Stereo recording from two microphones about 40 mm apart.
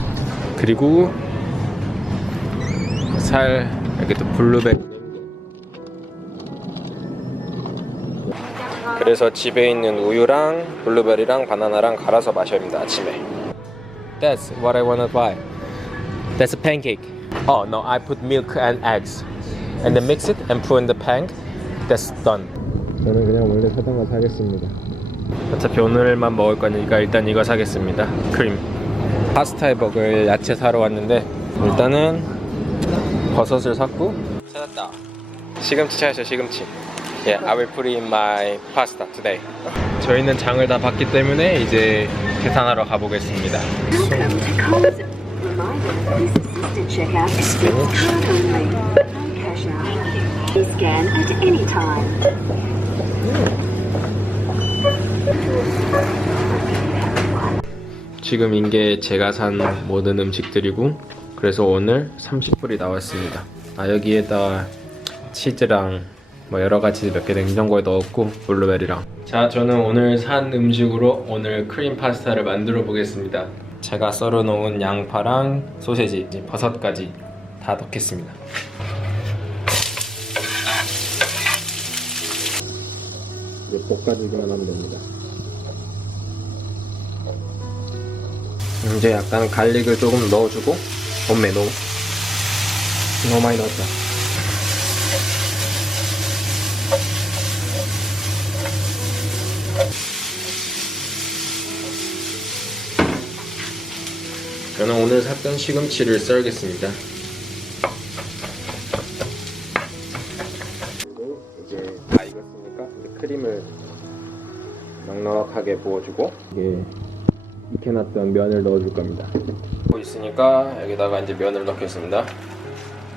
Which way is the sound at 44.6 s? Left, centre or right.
Right.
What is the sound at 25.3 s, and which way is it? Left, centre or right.
Speech, centre.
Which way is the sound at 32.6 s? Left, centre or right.
Centre.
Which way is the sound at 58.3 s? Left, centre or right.
Centre.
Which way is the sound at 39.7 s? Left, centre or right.
Centre.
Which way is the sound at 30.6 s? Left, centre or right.
Centre.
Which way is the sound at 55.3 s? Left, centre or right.
Centre.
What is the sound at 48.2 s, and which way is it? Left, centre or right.
Speech, right.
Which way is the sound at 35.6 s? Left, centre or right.
Centre.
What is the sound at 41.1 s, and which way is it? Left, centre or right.
Speech, centre.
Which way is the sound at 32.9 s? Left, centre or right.
Centre.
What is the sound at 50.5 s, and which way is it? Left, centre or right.
Speech, right.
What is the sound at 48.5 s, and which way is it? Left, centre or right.
Speech, centre.